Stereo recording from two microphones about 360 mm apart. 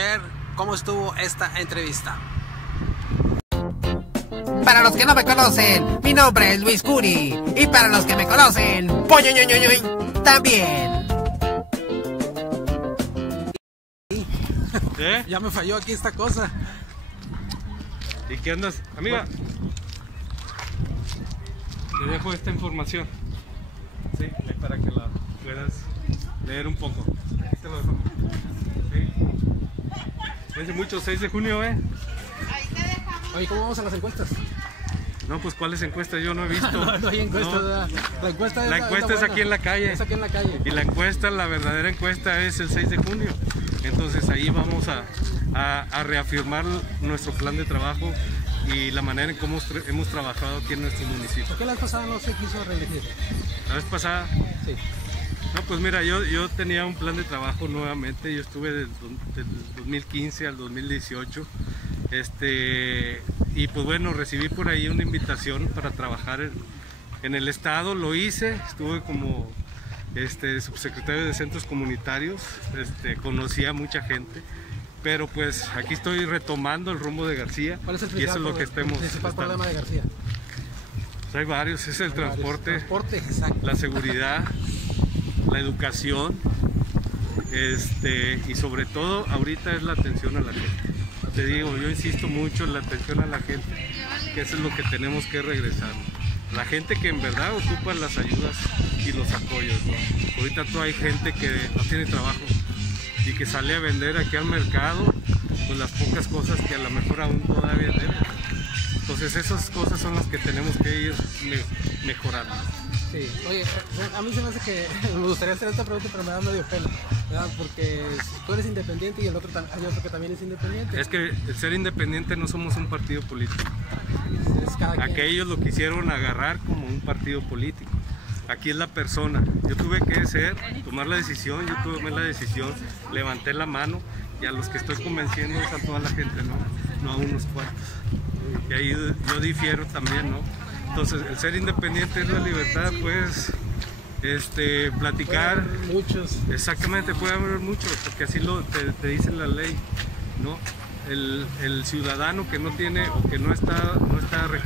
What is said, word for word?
cómo estuvo esta entrevista. Para los que no me conocen, mi nombre es Luis Curi. Y para los que me conocen, también. ¿Eh? Ya me falló aquí esta cosa. ¿Y qué andas? Amiga, te dejo esta información. Sí, para que la puedas leer un poco. Ahí te lo dejo. Sí. Hace mucho, seis de junio, ¿eh? Ahí te dejamos. Oye, ¿cómo vamos a las encuestas? No, pues ¿cuáles encuestas? Yo no he visto. no, no hay encuestas. No. La encuesta, es, la encuesta es, es aquí en la calle. Es aquí en la calle. Y la encuesta, la verdadera encuesta es el seis de junio. Entonces ahí vamos a, a, a reafirmar nuestro plan de trabajo y la manera en cómo hemos trabajado aquí en nuestro municipio. ¿Por qué la vez pasada no se quiso reelegir? ¿La vez pasada? Sí. No, pues mira, yo, yo tenía un plan de trabajo nuevamente. Yo estuve del, del dos mil quince al dos mil dieciocho. Este, y pues bueno, recibí por ahí una invitación para trabajar en, en el estado. Lo hice, estuve como este, subsecretario de centros comunitarios. Este, conocí a mucha gente. Pero pues aquí estoy retomando el rumbo de García. ¿Cuál es el y eso es lo que estemos, el principal problema de García? Pues hay varios, es el transporte, transporte exacto. La seguridad, la educación, este, y sobre todo ahorita es la atención a la gente. Te digo, yo insisto mucho en la atención a la gente, que eso es lo que tenemos que regresar. La gente que en verdad ocupa las ayudas y los apoyos, ¿no? Ahorita toda hay gente que no tiene trabajo y que sale a vender aquí al mercado pues las pocas cosas que a lo mejor aún todavía deben. Entonces esas cosas son las que tenemos que ir me mejorando. Sí, oye, a mí se me hace que me gustaría hacer esta pregunta, pero me da medio pena, ¿verdad? Porque tú eres independiente y el otro, hay otro que también es independiente. Es que el ser independiente no somos un partido político. Es cada Aquellos quien. Lo quisieron agarrar como un partido político. Aquí es la persona. Yo tuve que ser, tomar la decisión, yo tomé la decisión, levanté la mano y a los que estoy convenciendo es a toda la gente, no, no a unos cuantos. Y ahí yo difiero también, ¿no? Entonces, el ser independiente es la libertad, pues, este, platicar. Puede haber muchos. Exactamente, puede haber muchos, porque así lo te, te dice la ley, ¿no? El, el ciudadano que no tiene o que no está, no está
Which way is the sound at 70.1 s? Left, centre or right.
Centre.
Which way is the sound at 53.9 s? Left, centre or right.
Centre.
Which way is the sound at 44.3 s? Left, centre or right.
Centre.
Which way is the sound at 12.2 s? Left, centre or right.
Centre.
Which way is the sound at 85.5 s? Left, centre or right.
Centre.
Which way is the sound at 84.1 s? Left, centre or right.
Centre.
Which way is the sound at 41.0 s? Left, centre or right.
Centre.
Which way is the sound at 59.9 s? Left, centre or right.
Centre.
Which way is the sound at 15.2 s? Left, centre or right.
Centre.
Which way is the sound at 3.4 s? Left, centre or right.
Centre.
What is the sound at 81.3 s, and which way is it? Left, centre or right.
Speech, centre.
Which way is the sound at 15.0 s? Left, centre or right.
Centre.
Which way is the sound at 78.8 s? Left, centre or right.
Centre.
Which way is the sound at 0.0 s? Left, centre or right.
Centre.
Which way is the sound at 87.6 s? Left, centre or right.
Centre.